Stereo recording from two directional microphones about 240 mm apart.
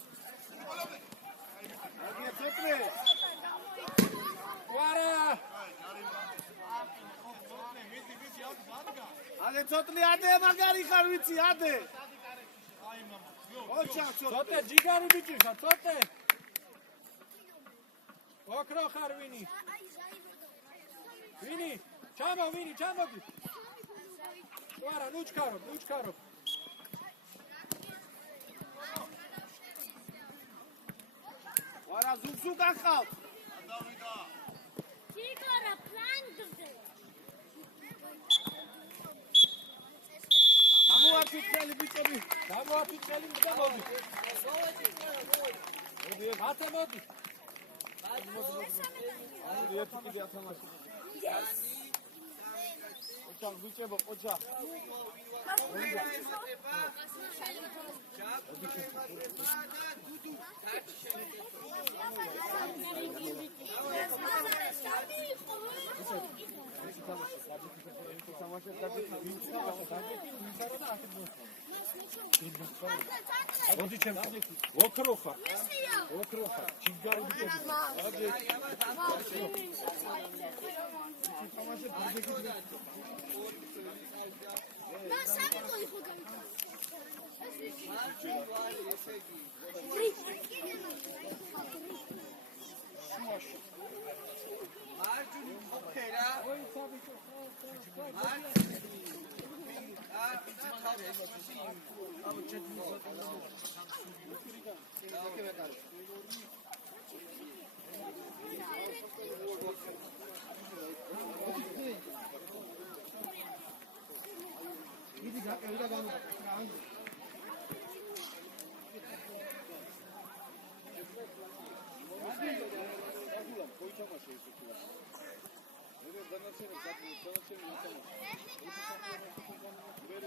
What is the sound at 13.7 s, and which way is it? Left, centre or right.
Speech, left.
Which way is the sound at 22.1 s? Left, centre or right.
Left.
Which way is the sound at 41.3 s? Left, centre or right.
Left.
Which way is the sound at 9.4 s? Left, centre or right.
Left.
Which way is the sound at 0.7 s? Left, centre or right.
Centre.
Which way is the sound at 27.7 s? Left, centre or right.
Centre.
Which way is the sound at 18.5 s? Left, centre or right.
Left.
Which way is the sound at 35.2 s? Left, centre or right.
Left.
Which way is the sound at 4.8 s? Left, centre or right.
Left.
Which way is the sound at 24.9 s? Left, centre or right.
Left.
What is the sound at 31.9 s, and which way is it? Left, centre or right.
Speech, left.